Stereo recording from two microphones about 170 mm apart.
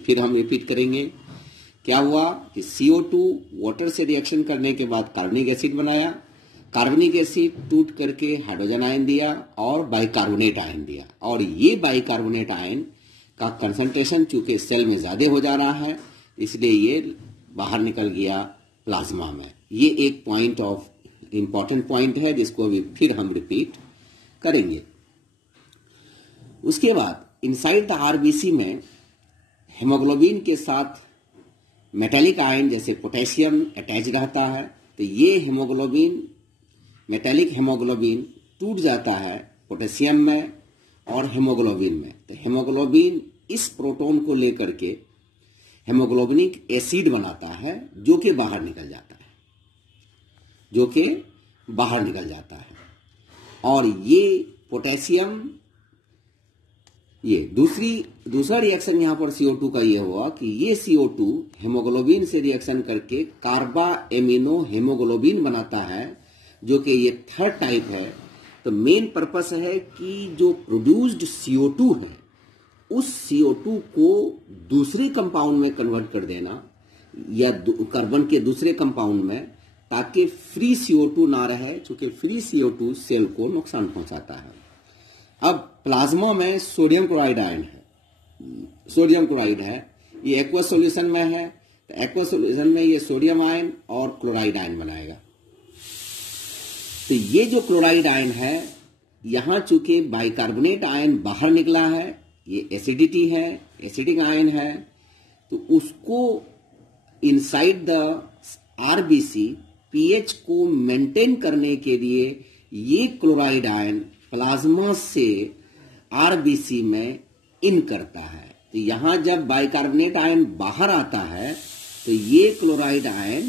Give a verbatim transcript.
फिर हम रिपीट करेंगे। क्या हुआ कि सी ओ टू वाटर से रिएक्शन करने के बाद कार्बनिक एसिड बनाया, कार्बनिक एसिड टूट करके हाइड्रोजन आयन दिया और बाइकार्बोनेट आयन दिया, और ये बाइकार्बोनेट आयन का कंसंट्रेशन चूंकि सेल में ज्यादा हो जा रहा है इसलिए ये बाहर निकल गया प्लाज्मा में। ये एक पॉइंट ऑफ इंपॉर्टेंट पॉइंट है जिसको अभी फिर हम रिपीट करेंगे। उसके बाद इनसाइड द आरबीसी में हेमोग्लोबिन के साथ मेटालिक आयन जैसे पोटेशियम अटैच रहता है, तो ये हेमोग्लोबिन मेटालिक हेमोग्लोबिन टूट जाता है पोटेशियम में और हेमोग्लोबिन में। तो हेमोग्लोबिन इस प्रोटॉन को लेकर के हेमोग्लोबिनिक एसिड बनाता है जो कि बाहर निकल जाता है जो कि बाहर निकल जाता है और ये पोटेशियम, ये दूसरी दूसरा रिएक्शन यहां पर सी ओ टू का ये हुआ कि ये सी ओ टू हेमोग्लोबिन से रिएक्शन करके कार्बा एमिनो हेमोग्लोबिन बनाता है जो कि ये थर्ड टाइप है। तो मेन पर्पस है कि जो प्रोड्यूस्ड सी ओ टू है उस सी ओ टू को दूसरे कंपाउंड में कन्वर्ट कर देना या कार्बन के दूसरे कंपाउंड में, ताकि फ्री सी ओ टू ना रहे, क्योंकि फ्री सी ओ टू सेल को नुकसान पहुंचाता है। अब प्लाज्मा में सोडियम क्लोराइड आयन है, सोडियम क्लोराइड है, ये एक्वस सॉल्यूशन में है, तो एक्वस सॉल्यूशन में ये सोडियम आयन और क्लोराइड आयन बनाएगा। तो ये जो क्लोराइड आयन है यहां चूंकि बाइकार्बोनेट आयन बाहर निकला है, ये एसिडिटी है, एसिडिक आयन है, तो उसको इनसाइड द आरबीसी पीएच को मेंटेन करने के लिए ये क्लोराइड आयन प्लाज्मा से आरबीसी में इन करता है। तो यहां जब बाइकार्बोनेट आयन बाहर आता है तो ये क्लोराइड आयन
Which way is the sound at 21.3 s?
40° right (ahead or behind).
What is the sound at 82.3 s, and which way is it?
Speech, 30° right (ahead or behind).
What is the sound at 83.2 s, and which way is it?
Speech, 45° right (ahead or behind).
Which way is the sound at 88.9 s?
40° right (ahead or behind).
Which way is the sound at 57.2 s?
40° right (ahead or behind).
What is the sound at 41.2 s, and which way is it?
A man's voice, 45° right (ahead or behind).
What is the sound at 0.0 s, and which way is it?
Speech, 35° right (ahead or behind).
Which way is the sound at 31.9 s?
40° right (ahead or behind).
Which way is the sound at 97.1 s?
40° right (ahead or behind).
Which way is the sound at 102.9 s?
40° right (ahead or behind).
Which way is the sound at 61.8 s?
40° right (ahead or behind).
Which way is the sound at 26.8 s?
35° right (ahead or behind).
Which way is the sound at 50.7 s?
45° right (ahead or behind).